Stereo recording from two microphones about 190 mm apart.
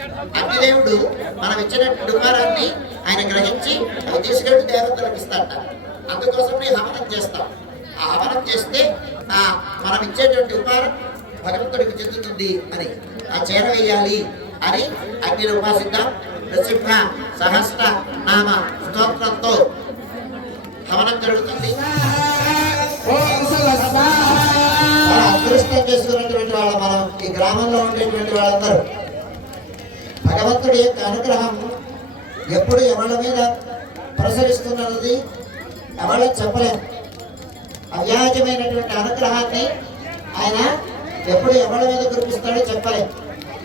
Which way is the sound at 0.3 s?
90° right.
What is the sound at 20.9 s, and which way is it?
A man's voice, 90° right.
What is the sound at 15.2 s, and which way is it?
A man's voice, 65° right (ahead or behind).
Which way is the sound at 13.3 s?
65° right (ahead or behind).